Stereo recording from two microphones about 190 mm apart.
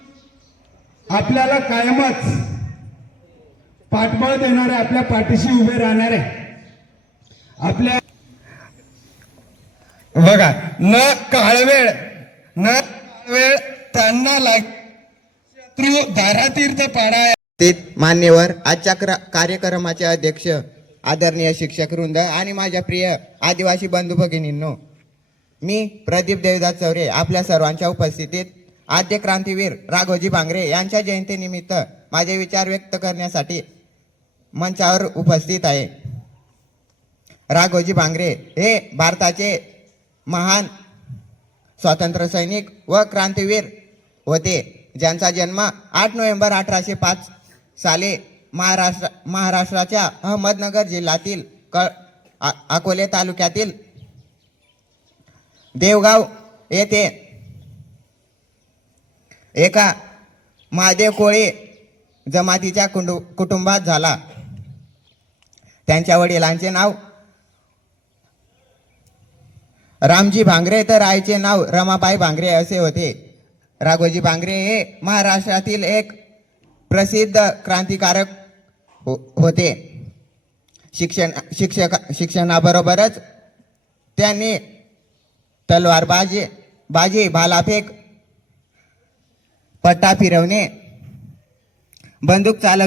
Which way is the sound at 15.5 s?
55° right (ahead or behind).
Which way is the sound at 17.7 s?
20° right (ahead or behind).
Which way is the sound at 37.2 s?
35° right (ahead or behind).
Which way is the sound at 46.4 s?
35° right (ahead or behind).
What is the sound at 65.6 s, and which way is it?
A man's voice, 35° right (ahead or behind).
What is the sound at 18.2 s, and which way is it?
A man's voice, centre (ahead or behind).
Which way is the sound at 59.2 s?
45° right (ahead or behind).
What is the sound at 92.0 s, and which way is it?
A man's voice, 40° right (ahead or behind).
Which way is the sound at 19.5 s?
Centre (ahead or behind).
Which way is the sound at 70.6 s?
10° right (ahead or behind).